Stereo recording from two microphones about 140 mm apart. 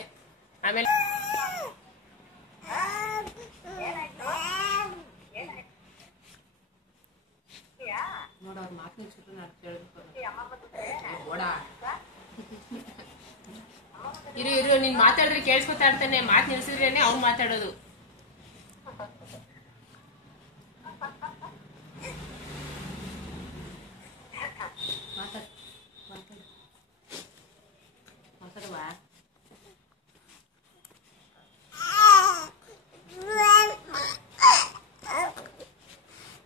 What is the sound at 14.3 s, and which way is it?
A woman's voice, 60° left (ahead or behind).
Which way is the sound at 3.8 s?
10° left (ahead or behind).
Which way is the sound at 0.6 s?
65° left (ahead or behind).